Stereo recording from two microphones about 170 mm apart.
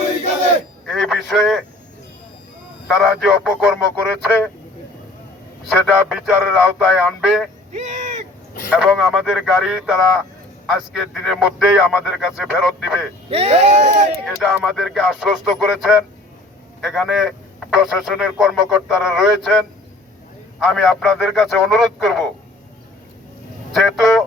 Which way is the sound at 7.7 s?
45° right (ahead or behind).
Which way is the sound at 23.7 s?
Centre (ahead or behind).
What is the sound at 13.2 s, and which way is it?
Speech, 35° right (ahead or behind).